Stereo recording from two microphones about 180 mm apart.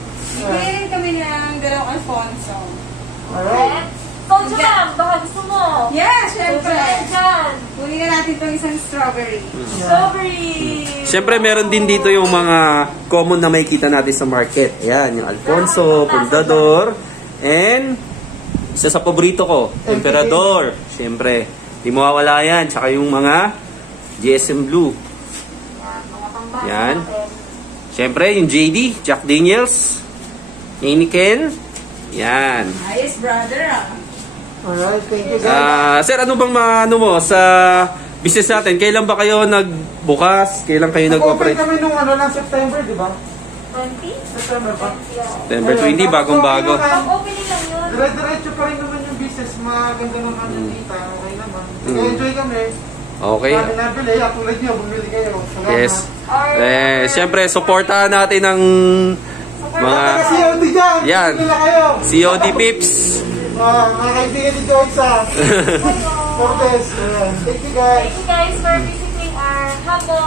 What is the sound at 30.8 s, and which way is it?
Speech, centre (ahead or behind).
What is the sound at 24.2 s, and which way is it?
Speech, 10° left (ahead or behind).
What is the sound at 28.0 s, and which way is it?
Speech, 5° right (ahead or behind).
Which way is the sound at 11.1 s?
5° left (ahead or behind).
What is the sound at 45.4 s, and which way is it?
Speech, 5° left (ahead or behind).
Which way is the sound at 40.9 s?
Centre (ahead or behind).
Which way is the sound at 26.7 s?
10° left (ahead or behind).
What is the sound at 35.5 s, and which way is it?
Speech, centre (ahead or behind).